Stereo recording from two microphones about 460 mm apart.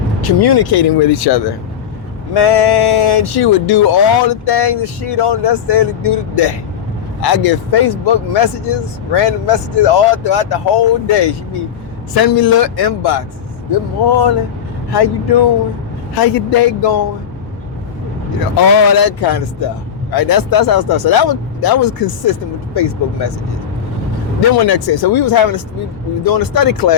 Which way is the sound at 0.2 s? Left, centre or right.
Left.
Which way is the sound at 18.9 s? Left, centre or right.
Left.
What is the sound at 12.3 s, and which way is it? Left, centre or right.
Speech, left.